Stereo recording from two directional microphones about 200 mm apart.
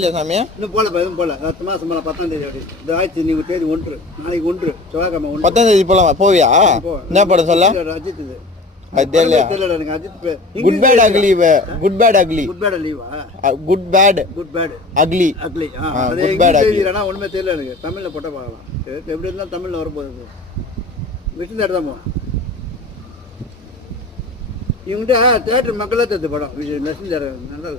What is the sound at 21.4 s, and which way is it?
Speech, 25° right (ahead or behind).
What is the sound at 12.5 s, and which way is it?
A man's voice, 30° right (ahead or behind).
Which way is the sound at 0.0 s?
35° right (ahead or behind).